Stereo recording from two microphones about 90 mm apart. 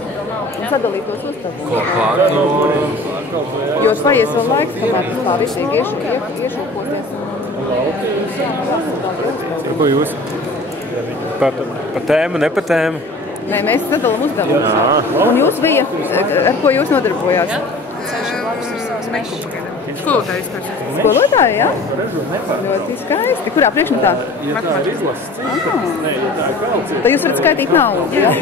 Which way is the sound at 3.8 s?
20° left (ahead or behind).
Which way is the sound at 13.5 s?
20° left (ahead or behind).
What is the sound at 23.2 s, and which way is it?
Speech, 30° left (ahead or behind).